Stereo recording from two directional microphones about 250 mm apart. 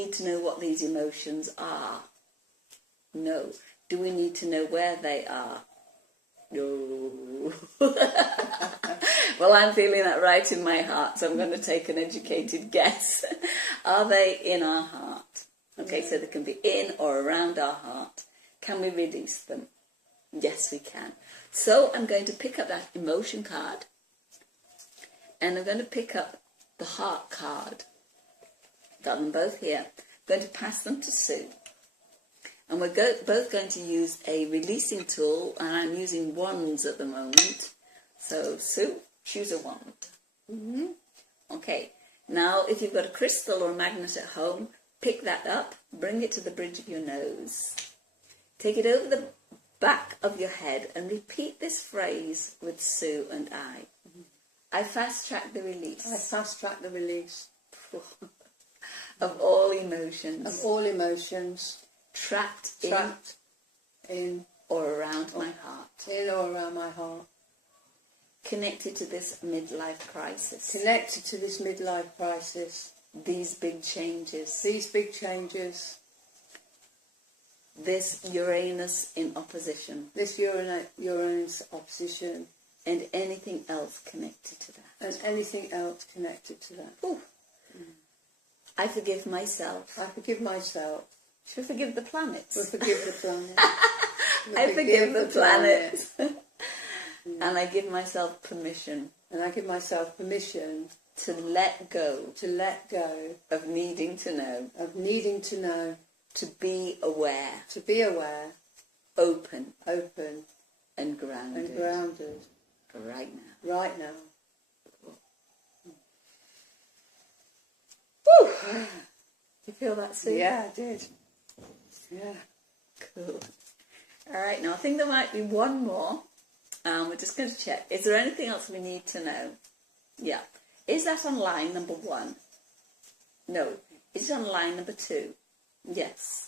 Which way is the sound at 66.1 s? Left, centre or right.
Centre.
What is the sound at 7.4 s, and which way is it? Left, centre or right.
Speech, centre.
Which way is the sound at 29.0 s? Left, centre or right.
Centre.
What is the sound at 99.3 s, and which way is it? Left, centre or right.
Speech, centre.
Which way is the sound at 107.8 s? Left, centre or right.
Centre.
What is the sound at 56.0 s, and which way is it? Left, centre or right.
Speech, centre.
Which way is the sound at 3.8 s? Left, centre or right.
Centre.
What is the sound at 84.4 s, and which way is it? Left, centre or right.
Speech, centre.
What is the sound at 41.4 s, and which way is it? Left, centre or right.
Speech, centre.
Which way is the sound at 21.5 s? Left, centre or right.
Centre.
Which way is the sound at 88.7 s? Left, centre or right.
Centre.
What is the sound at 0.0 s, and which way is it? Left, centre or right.
Speech, centre.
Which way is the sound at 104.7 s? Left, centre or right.
Centre.